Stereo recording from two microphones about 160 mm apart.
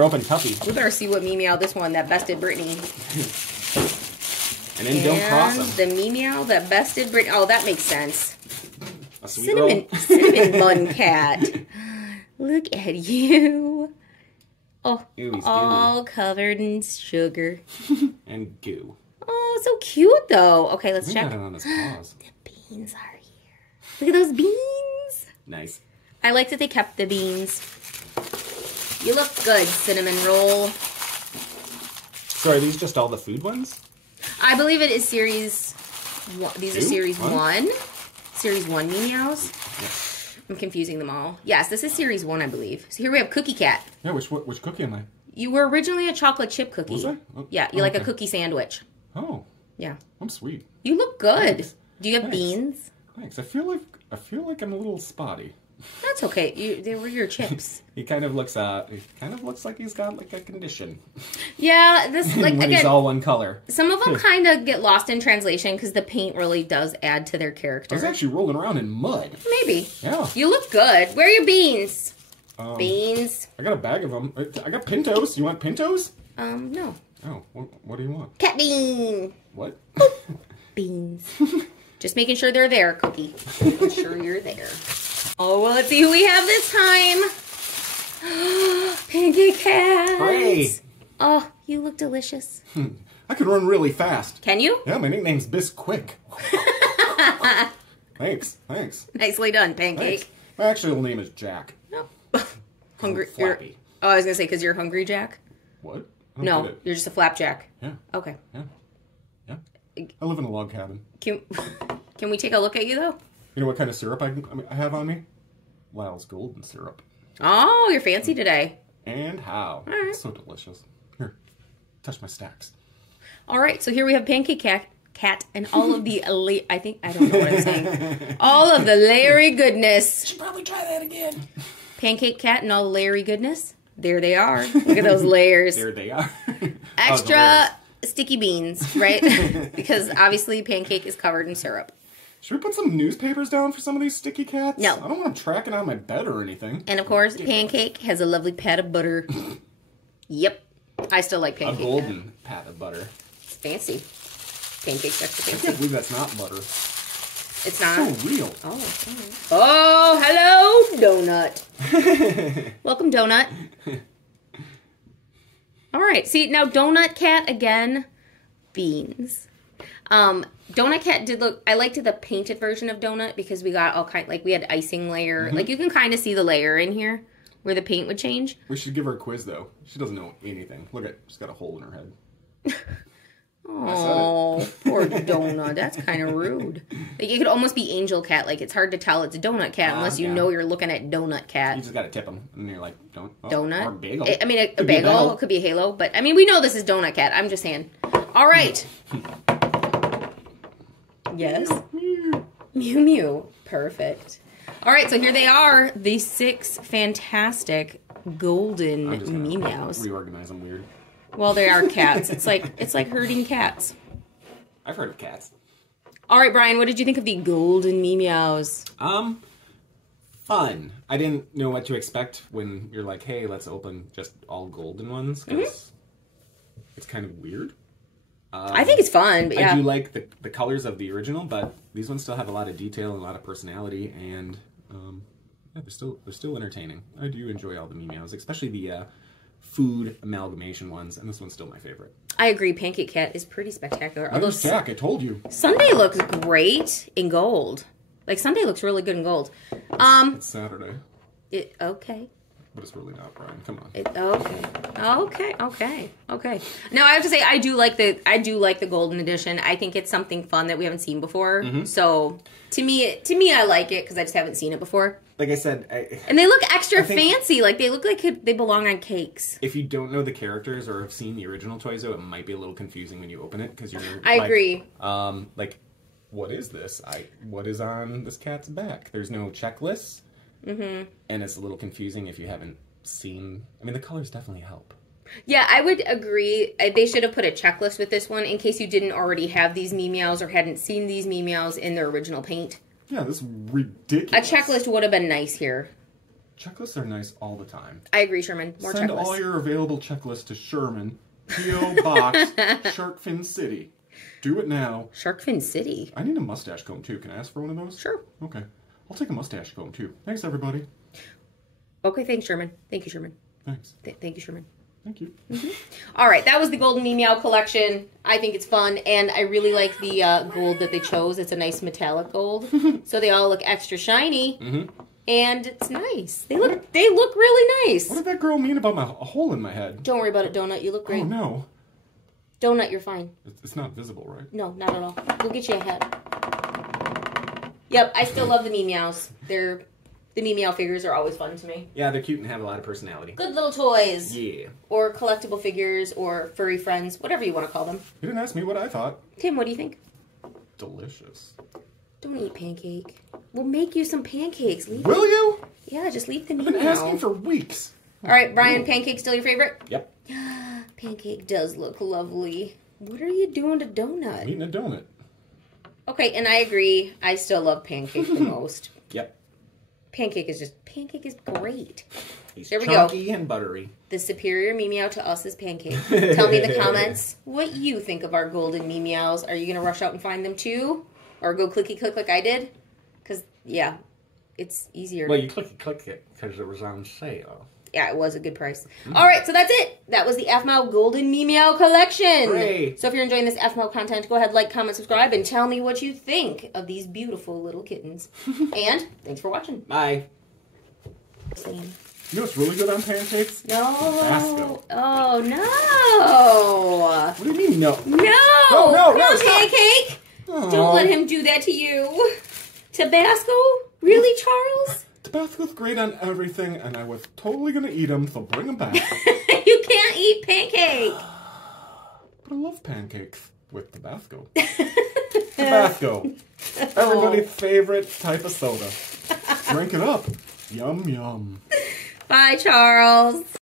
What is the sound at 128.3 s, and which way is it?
Speech, 60° left (ahead or behind).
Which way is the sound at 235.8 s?
30° right (ahead or behind).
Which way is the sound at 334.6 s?
55° left (ahead or behind).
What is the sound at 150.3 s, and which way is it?
A woman's voice, 60° left (ahead or behind).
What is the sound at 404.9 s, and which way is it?
Speech, 80° left.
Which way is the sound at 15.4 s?
55° left (ahead or behind).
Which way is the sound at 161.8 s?
45° right (ahead or behind).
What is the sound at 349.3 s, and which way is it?
Speech, 60° left (ahead or behind).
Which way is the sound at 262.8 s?
50° left (ahead or behind).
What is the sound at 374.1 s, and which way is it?
A woman's voice, 60° left (ahead or behind).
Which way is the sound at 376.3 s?
55° left (ahead or behind).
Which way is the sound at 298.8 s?
75° left (ahead or behind).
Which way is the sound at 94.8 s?
30° right (ahead or behind).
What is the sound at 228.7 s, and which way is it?
Speech, 55° left (ahead or behind).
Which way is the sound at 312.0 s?
75° left (ahead or behind).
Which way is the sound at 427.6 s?
30° right (ahead or behind).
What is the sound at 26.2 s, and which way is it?
Speech, 60° left (ahead or behind).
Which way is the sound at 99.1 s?
85° left.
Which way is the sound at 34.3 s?
75° left (ahead or behind).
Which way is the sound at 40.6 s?
65° left (ahead or behind).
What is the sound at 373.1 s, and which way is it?
Speech, 35° right (ahead or behind).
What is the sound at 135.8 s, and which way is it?
Speech, 30° right (ahead or behind).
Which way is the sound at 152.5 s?
35° right (ahead or behind).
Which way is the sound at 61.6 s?
55° left (ahead or behind).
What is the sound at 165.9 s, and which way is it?
A woman's voice, 65° left (ahead or behind).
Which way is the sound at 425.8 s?
25° right (ahead or behind).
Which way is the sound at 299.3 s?
30° right (ahead or behind).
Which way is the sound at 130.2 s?
30° right (ahead or behind).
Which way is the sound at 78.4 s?
65° left (ahead or behind).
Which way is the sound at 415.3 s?
30° right (ahead or behind).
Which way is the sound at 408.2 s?
55° left (ahead or behind).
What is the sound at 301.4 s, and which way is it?
Speech, 65° left (ahead or behind).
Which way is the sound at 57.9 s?
40° right (ahead or behind).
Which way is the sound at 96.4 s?
70° left (ahead or behind).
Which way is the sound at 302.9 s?
30° right (ahead or behind).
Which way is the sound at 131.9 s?
60° left (ahead or behind).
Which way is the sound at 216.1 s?
45° left (ahead or behind).